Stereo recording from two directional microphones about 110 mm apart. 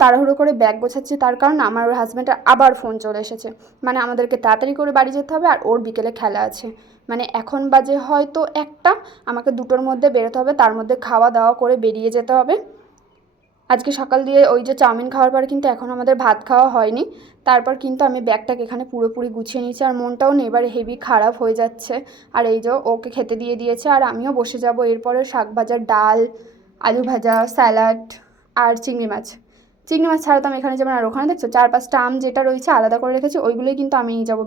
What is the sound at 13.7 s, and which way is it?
A woman's voice, 50° right (ahead or behind).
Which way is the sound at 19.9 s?
35° right (ahead or behind).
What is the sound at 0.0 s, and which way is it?
A woman's voice, 30° right (ahead or behind).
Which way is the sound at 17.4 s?
50° right (ahead or behind).